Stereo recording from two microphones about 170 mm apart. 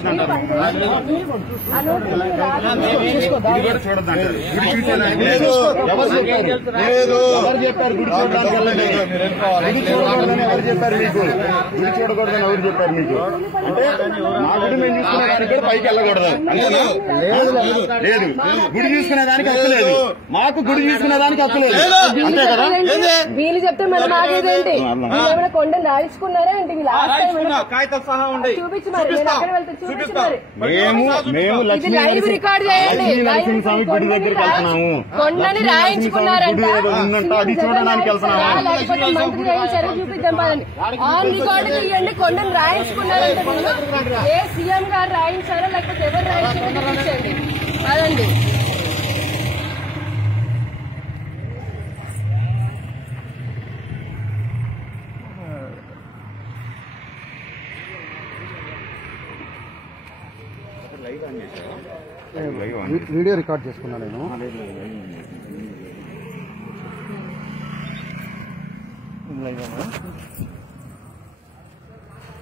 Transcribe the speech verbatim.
ఎవరు చెప్పారు గుడి చూడడానికి వెళ్ళలేదు? గుడి చూడకూడదని ఎవరు చెప్పారు మీకు? గుడి చూడకూడదని ఎవరు చెప్పారు మీకు? అంటే మా గుడి మేము చూసుకునే దానికి కూడా పైకి వెళ్ళకూడదు లేదు. గుడి చూసుకునే దానికి హక్కులేదు, మాకు గుడి చూసుకునే దానికి హక్కులేదు. అంతే కదా? వీళ్ళు చెప్తే మరి మాకేదేంటి? ఏమైనా కొండను రాయించుకున్నారా ఏంటి? కాగితం సహా ఉండే చూపించి మరి చూపించి మరి మేము మేము లక్ష్మీ నరసింహస్వామి గుడి దగ్గరికి వెళ్తున్నాము. కొండని రాయించుకున్నారంట, అది చూడడానికి వెళ్తున్నాము. లేకపోతే మంత్రి చర్య చూపిద్దాం పదండి. ఆన్ రికార్డు ఇవ్వండి. కొండని రాయించుకున్నారంట. ఏ సీఎం గారు రాయించారో లేకపోతే ఎవరు రాయించారో చూపించండి పదండి. వీడియో రికార్డ్ చేసుకున్నా నేను. లైవ్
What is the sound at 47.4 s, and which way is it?
Vehicle, 45° left (ahead or behind).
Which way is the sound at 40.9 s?
30° right (ahead or behind).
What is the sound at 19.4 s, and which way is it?
A man's voice, 30° left (ahead or behind).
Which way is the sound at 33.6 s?
40° left (ahead or behind).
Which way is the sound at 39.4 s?
5° right (ahead or behind).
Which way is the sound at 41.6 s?
15° right (ahead or behind).